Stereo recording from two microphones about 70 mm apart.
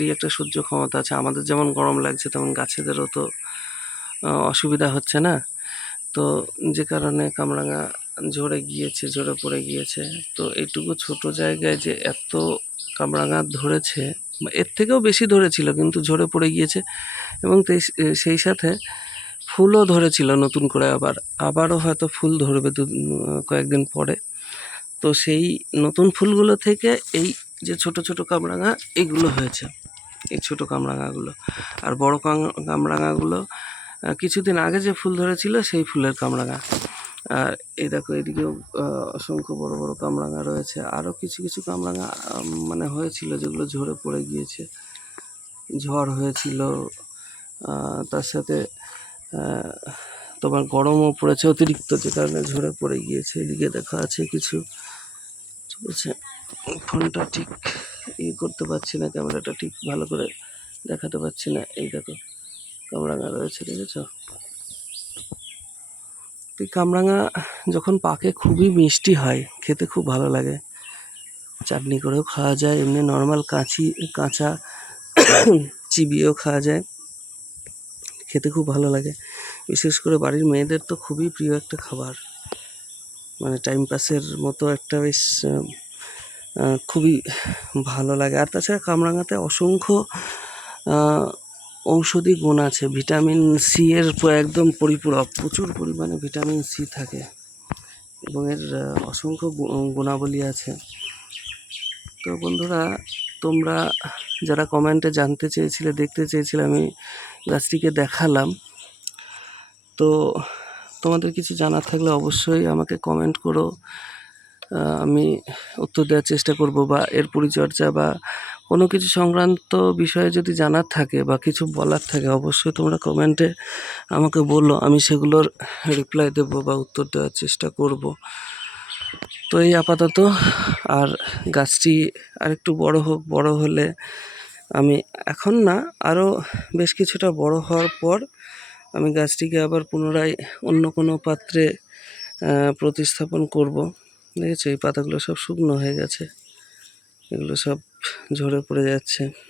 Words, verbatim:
একটা সহ্য ক্ষমতা আছে। আমাদের যেমন গরম লাগছে তেমন গাছেদেরও তো অসুবিধা হচ্ছে না। তো যে কারণে কামরাঙা ঝরে গিয়েছে, ঝরে পড়ে গিয়েছে। তো এইটুকু ছোট জায়গায় যে এত কামরাঙা ধরেছে, এর থেকেও বেশি ধরেছিল কিন্তু ঝরে পড়ে গিয়েছে। এবং সেই সাথে ফুলও ধরেছিল নতুন করে, আবার আবারও হয়তো ফুল ধরবে দু কয়েকদিন পরে। তো সেই নতুন ফুলগুলো থেকে এই যে ছোট ছোট কামরাঙা এইগুলো হয়েছে, এই ছোট কামরাঙাগুলো। আর বড় কামরাঙাগুলো কিছুদিন আগে যে ফুল ধরেছিল সেই ফুলের কামরাঙা। আর এই দেখো এদিকেও অসংখ্য বড় বড় কামরাঙা রয়েছে। আরও কিছু কিছু কামরাঙা মানে হয়েছিল যেগুলো ঝরে পড়ে গিয়েছে, ঝড় হয়েছিল, তার সাথে তোমার গরমও পড়েছে অতিরিক্ত, যে কারণে ঝরে পড়ে গিয়েছে। এদিকে দেখা আছে কিছু, ঠিক আছে। ফোনটা ঠিক ইয়ে করতে পারছি না, ক্যামেরাটা ঠিক ভালো করে দেখাতে পারছি না। এই দেখো কামরাঙা রয়েছে, দেখেছ? এই কামরাঙা যখন পাকে খুবই মিষ্টি হয়, খেতে খুব ভালো লাগে। চাটনি করেও খাওয়া যায়, এমনি নর্মাল কাঁচি কাঁচা চিবিয়েও খাওয়া যায়, খেতে খুব ভালো লাগে। বিশেষ করে বাড়ির মেয়েদের তো খুবই প্রিয় একটা খাবার, মানে টাইম পাসের মতো একটা বেশ খুবই ভালো লাগে। আর তাছাড়া কামরাঙাতে অসংখ্য ঔষধি গুণ আছে, ভিটামিন সি এর একদম পরিপূরক, প্রচুর পরিমাণে ভিটামিন সি থাকে এবং এর অসংখ্য গুণাবলী আছে। তো বন্ধুরা, তোমরা যারা কমেন্টে জানতে চেয়েছিলে, দেখতে চেয়েছিলে, আমি গাছটিকে দেখালাম। তো তোমাদের কিছু জানার থাকলে অবশ্যই আমাকে কমেন্ট করো, আমি উত্তর দেওয়ার চেষ্টা করব। বা এর পরিচর্যা বা কোনো কিছু সংক্রান্ত বিষয়ে যদি জানার থাকে বা কিছু বলার থাকে, অবশ্যই তোমরা কমেন্টে আমাকে বলো, আমি সেগুলোর রিপ্লাই দেবো বা উত্তর দেওয়ার চেষ্টা করব। তো এই আপাতত, আর গাছটি আরেকটু বড় হোক, বড় হলে আমি এখন না, আরও বেশ কিছুটা বড় হওয়ার পর আমি গাছটিকে আবার পুনরায় অন্য কোনো পাত্রে প্রতিস্থাপন করব। দেখেছো এই পাতাগুলো সব শুকনো হয়ে গেছে, এগুলো সব ঝরে পড়ে যাচ্ছে।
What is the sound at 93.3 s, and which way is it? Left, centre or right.
Speech, right.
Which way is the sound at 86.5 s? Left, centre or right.
Right.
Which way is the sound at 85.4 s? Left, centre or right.
Right.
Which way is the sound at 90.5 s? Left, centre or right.
Centre.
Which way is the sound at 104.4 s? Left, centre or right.
Right.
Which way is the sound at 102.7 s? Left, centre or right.
Right.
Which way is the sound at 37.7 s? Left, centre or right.
Right.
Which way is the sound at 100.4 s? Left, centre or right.
Right.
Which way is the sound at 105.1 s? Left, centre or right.
Right.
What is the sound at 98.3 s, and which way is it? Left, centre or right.
Speech, right.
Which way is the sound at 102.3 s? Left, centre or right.
Centre.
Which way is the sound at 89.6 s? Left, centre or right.
Centre.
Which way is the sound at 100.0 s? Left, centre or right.
Right.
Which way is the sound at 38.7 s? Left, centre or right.
Right.